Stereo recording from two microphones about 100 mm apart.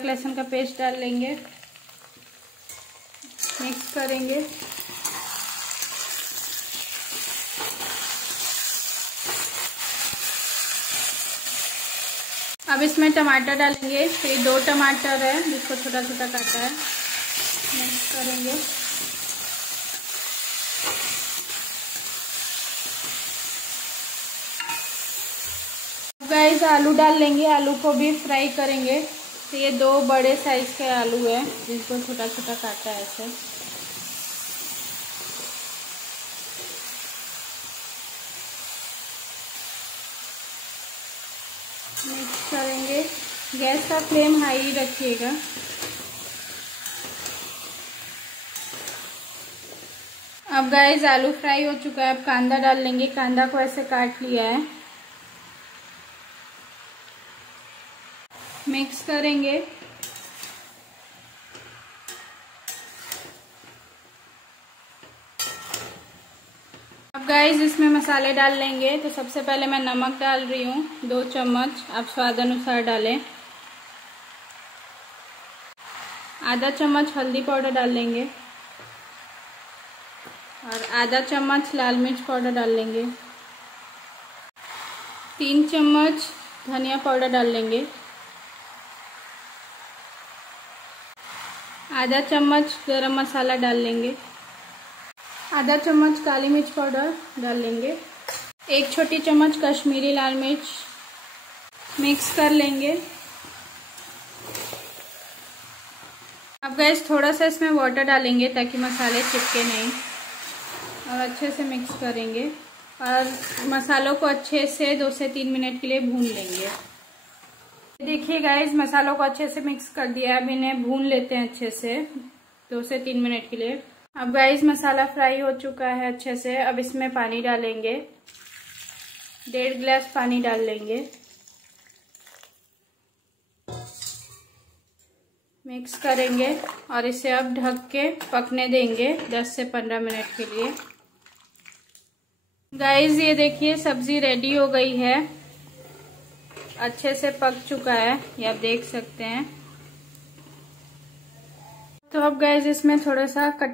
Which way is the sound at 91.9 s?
10° left (ahead or behind).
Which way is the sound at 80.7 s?
Centre (ahead or behind).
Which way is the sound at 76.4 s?
10° right (ahead or behind).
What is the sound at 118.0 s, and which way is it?
A woman's voice, 20° right (ahead or behind).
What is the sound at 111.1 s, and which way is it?
Speech, centre (ahead or behind).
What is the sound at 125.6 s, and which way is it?
A woman's voice, 5° right (ahead or behind).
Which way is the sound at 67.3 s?
5° left (ahead or behind).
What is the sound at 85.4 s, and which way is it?
A woman's voice, 5° left (ahead or behind).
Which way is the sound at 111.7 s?
10° left (ahead or behind).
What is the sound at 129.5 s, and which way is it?
A woman's voice, 15° right (ahead or behind).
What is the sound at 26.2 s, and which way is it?
Speech, 5° right (ahead or behind).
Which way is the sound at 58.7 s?
5° right (ahead or behind).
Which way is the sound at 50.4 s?
10° right (ahead or behind).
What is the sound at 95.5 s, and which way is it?
Speech, 35° right (ahead or behind).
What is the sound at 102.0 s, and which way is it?
A woman's voice, centre (ahead or behind).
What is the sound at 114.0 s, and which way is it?
A woman's voice, 5° left (ahead or behind).